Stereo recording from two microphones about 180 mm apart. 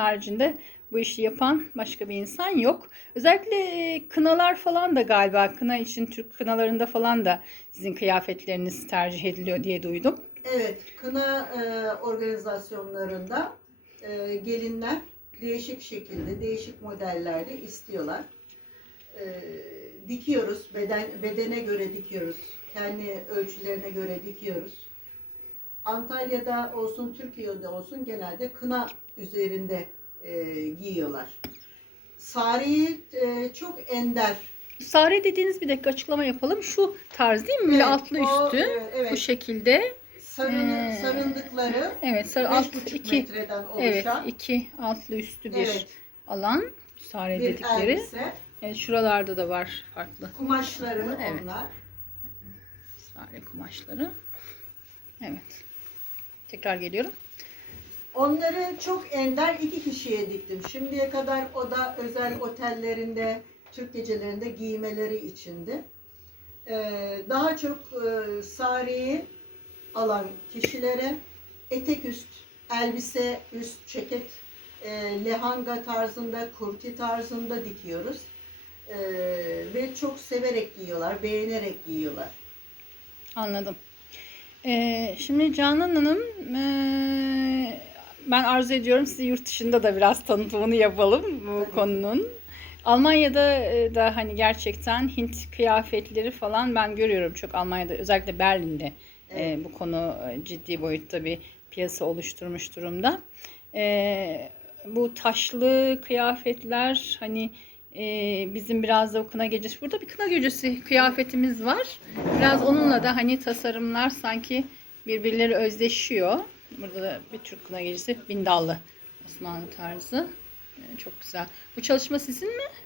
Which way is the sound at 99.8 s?
10° right (ahead or behind).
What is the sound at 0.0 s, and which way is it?
Speech, 15° right (ahead or behind).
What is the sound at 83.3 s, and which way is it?
Speech, 10° right (ahead or behind).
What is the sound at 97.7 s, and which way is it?
Speech, 10° right (ahead or behind).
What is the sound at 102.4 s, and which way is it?
A woman's voice, 10° right (ahead or behind).